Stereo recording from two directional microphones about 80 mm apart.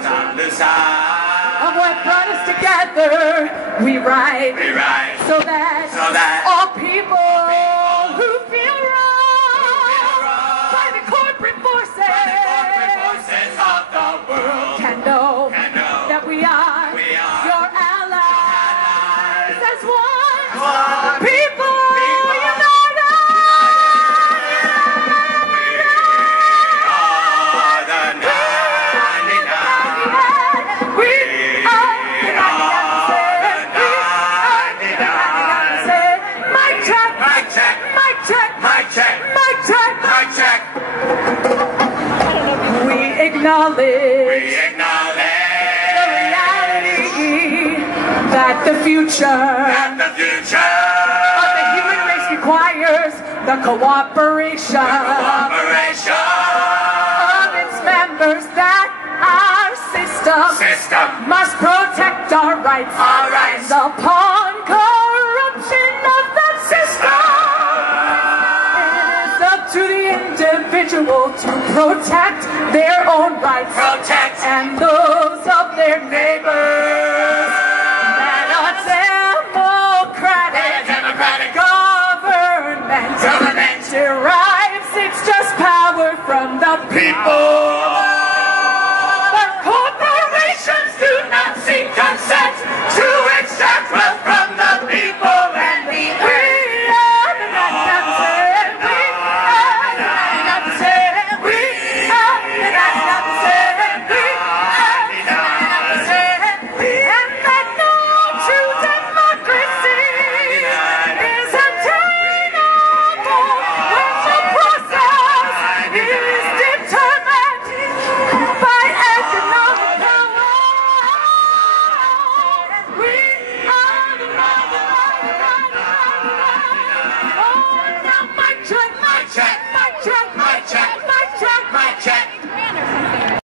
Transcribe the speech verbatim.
Side to side. Of what brought us together, we write, we write. So that, so that all people, all people who feel wrong by the corporate forces, by the corporate forces of the world can know, can know that we are, we are your allies, your allies. As one, one people. Acknowledge, we acknowledge the reality that the future, that the future of the human race requires the cooperation, the cooperation of its members, that our system, system must protect our rights, our rights. And upon corruption of that system, it is up to the individual to protect their own rights, protect and those of their neighbors. That a democratic, democratic government, government derives its just power from the people. But corporations do not seek consent to extract wealth from the people and the earth. Check, my check, my check, my check.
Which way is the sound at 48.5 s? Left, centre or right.
Centre.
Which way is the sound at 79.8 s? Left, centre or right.
Centre.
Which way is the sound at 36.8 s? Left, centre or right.
Left.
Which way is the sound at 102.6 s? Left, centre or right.
Centre.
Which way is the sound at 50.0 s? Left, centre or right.
Centre.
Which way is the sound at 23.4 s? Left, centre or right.
Centre.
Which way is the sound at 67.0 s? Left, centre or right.
Right.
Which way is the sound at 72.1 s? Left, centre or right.
Right.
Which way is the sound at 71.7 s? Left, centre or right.
Centre.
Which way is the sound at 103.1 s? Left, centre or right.
Centre.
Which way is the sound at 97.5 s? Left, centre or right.
Centre.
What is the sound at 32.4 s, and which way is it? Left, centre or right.
Music, centre.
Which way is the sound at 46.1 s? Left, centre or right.
Centre.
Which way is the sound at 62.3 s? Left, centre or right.
Centre.